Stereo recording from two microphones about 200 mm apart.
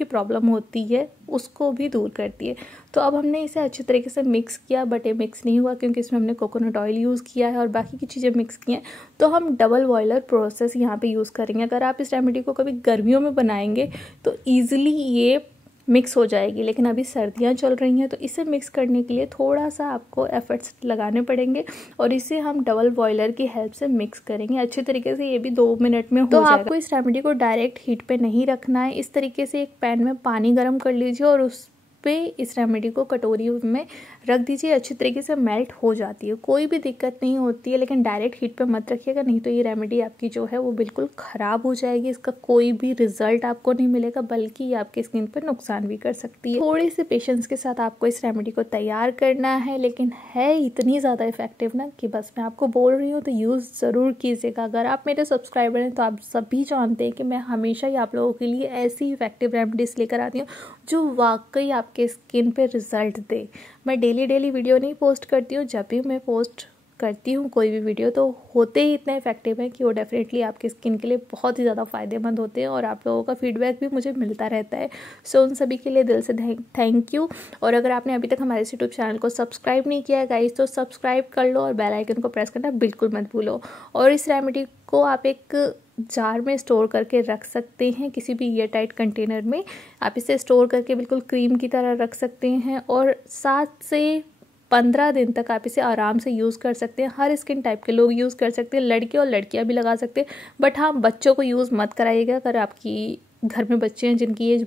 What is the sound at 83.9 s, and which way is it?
A woman's voice, centre (ahead or behind).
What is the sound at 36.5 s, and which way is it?
A woman's voice, centre (ahead or behind).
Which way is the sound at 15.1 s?
5° right (ahead or behind).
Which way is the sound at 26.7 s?
10° right (ahead or behind).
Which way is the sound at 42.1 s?
Centre (ahead or behind).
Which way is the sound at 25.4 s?
5° left (ahead or behind).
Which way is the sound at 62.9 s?
10° left (ahead or behind).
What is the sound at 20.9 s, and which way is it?
A woman's voice, 5° left (ahead or behind).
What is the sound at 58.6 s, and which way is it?
Speech, centre (ahead or behind).